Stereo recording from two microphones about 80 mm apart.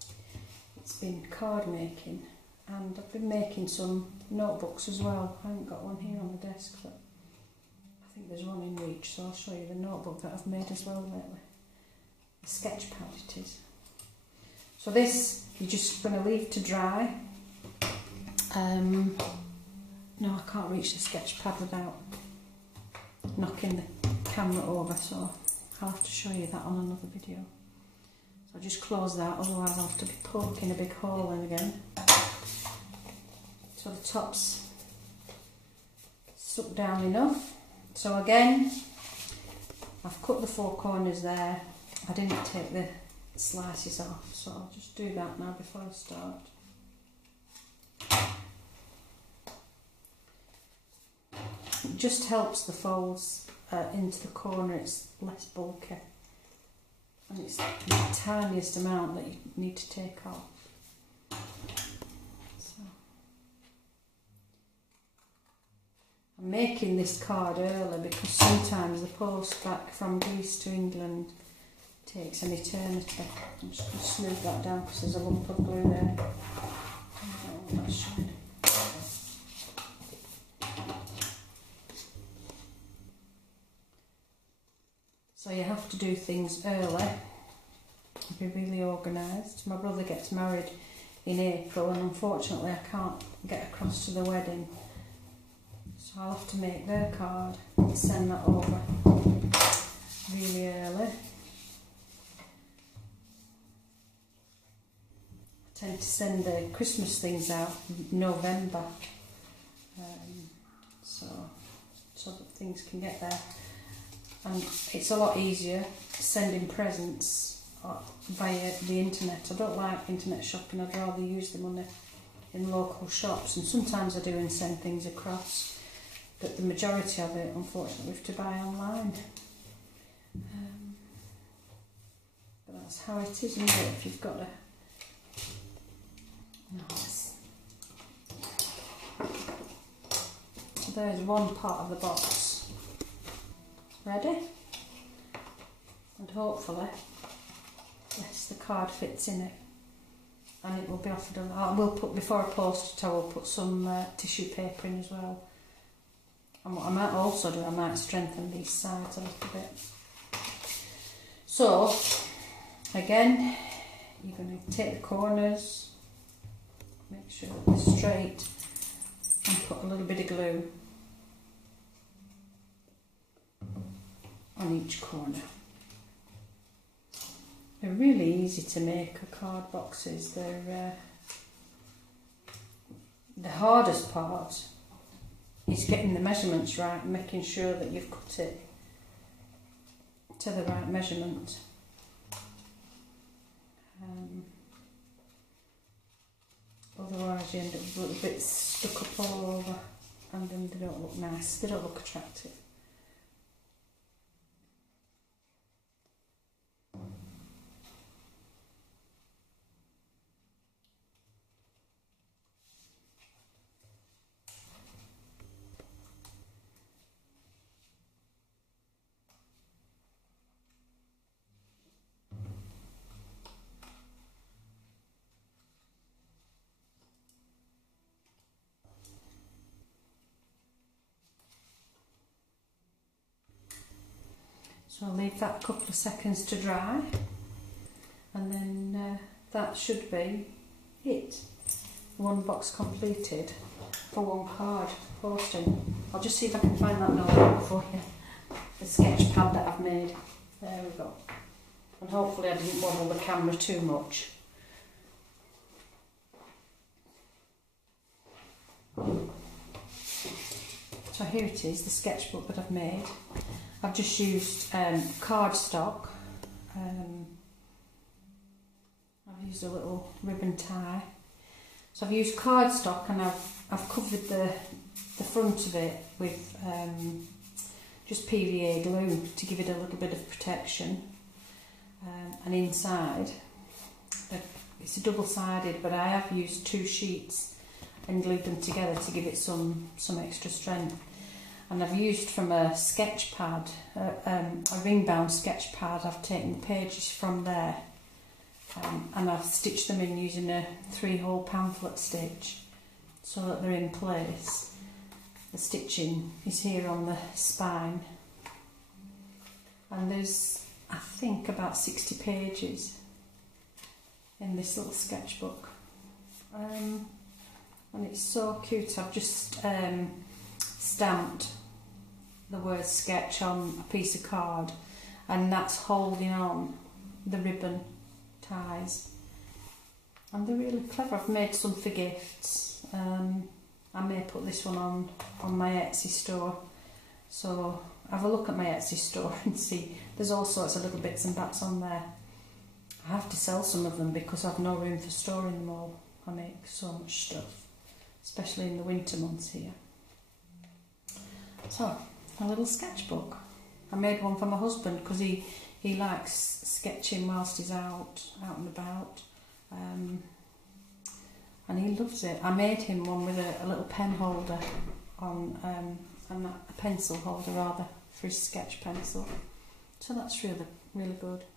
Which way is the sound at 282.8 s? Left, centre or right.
Left.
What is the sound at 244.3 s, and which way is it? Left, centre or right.
A woman's voice, centre.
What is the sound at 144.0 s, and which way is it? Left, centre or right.
Speech, left.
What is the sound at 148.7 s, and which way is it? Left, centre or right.
Speech, left.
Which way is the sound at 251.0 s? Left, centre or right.
Centre.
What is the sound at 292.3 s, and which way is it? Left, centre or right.
Speech, left.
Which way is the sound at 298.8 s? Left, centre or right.
Left.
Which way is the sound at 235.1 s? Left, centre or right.
Left.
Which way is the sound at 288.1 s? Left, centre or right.
Left.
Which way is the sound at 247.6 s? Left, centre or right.
Centre.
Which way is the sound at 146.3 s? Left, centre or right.
Left.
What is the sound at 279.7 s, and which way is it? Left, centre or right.
Speech, left.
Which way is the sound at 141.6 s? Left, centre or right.
Left.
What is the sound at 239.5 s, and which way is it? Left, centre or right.
A woman's voice, left.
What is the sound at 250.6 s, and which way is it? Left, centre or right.
Speech, left.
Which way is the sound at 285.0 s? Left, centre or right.
Left.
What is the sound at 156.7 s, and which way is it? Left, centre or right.
Speech, centre.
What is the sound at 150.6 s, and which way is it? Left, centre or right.
Speech, left.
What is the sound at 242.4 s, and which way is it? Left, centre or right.
Speech, left.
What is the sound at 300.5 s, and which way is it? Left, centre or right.
Speech, left.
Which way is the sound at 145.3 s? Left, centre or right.
Centre.